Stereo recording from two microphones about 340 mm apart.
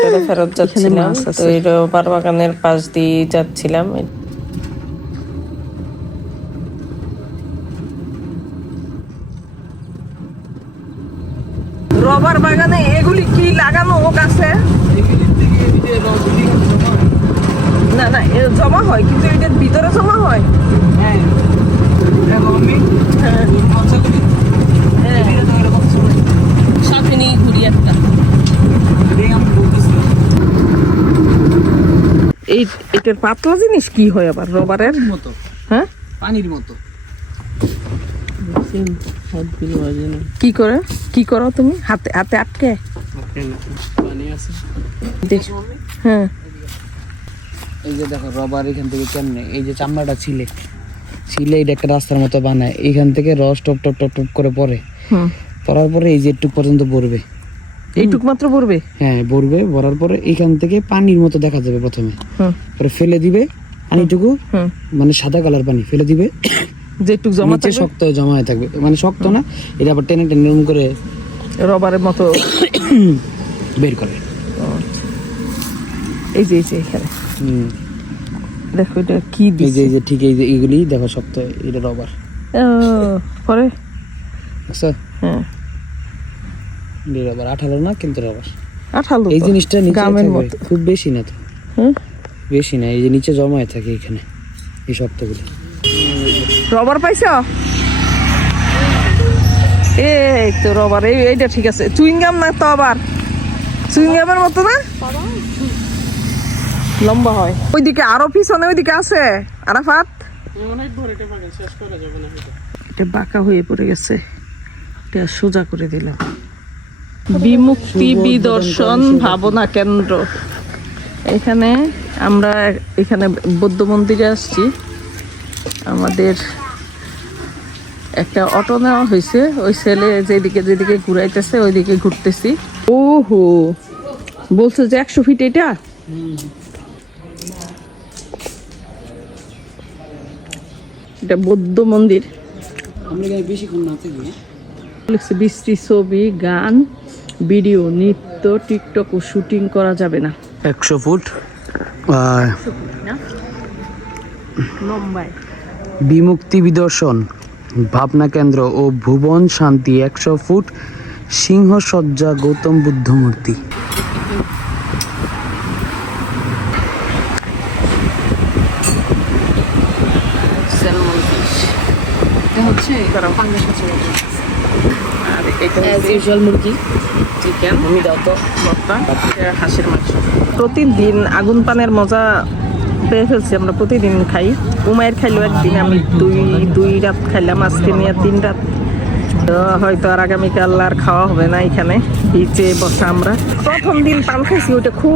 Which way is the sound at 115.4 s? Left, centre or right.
Right.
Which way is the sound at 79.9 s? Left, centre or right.
Centre.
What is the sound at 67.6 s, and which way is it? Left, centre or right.
Speech, left.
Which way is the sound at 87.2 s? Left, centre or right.
Left.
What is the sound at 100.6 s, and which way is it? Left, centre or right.
Speech, centre.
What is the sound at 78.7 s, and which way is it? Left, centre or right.
Speech, centre.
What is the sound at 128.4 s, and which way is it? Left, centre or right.
Speech, centre.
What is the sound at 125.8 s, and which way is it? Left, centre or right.
Speech, centre.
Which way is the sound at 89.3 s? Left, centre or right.
Left.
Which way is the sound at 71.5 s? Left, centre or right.
Centre.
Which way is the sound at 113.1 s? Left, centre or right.
Right.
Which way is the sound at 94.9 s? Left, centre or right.
Left.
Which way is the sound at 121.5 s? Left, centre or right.
Centre.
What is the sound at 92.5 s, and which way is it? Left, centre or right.
Speech, centre.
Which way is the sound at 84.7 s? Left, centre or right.
Left.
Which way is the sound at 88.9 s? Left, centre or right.
Centre.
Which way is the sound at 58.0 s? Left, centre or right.
Centre.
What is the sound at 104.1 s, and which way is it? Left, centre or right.
Speech, centre.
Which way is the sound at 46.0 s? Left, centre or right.
Centre.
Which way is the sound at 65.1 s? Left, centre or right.
Left.